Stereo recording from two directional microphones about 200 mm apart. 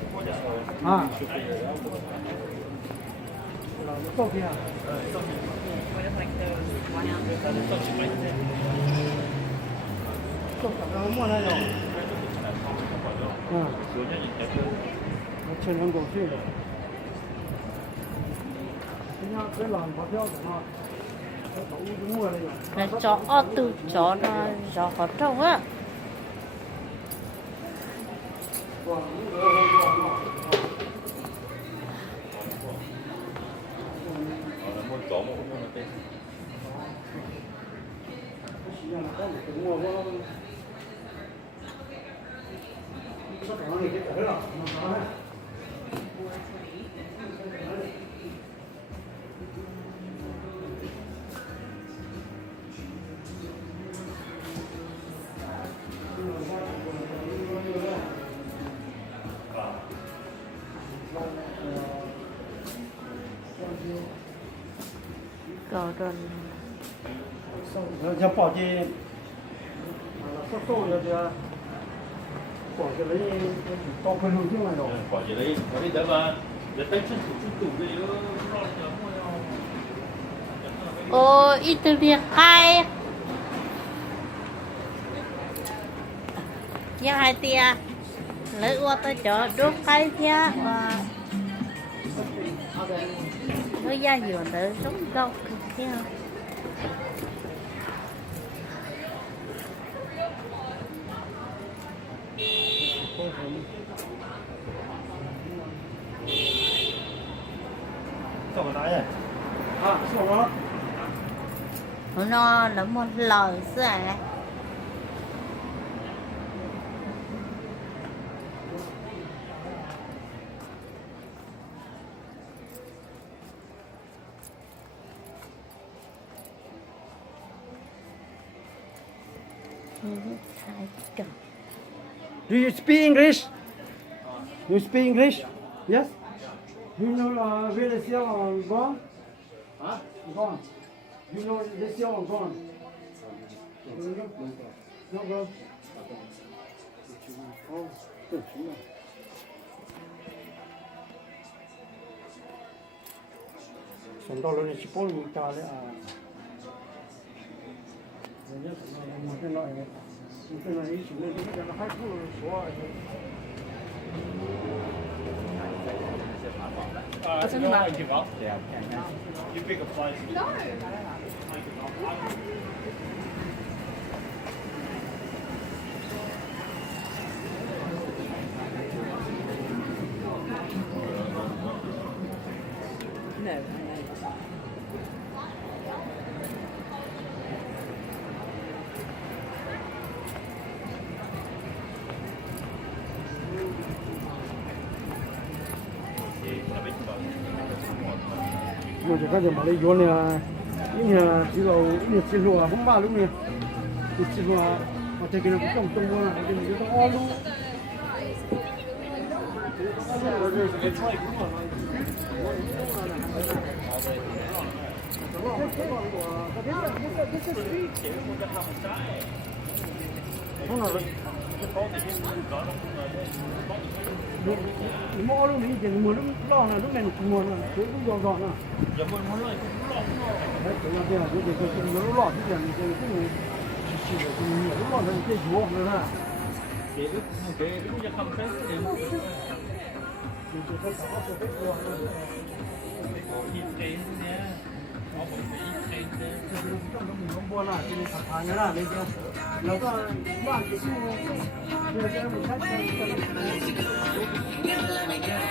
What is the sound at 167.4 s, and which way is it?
A man's voice, 50° right (ahead or behind).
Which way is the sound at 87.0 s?
10° right (ahead or behind).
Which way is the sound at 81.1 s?
5° right (ahead or behind).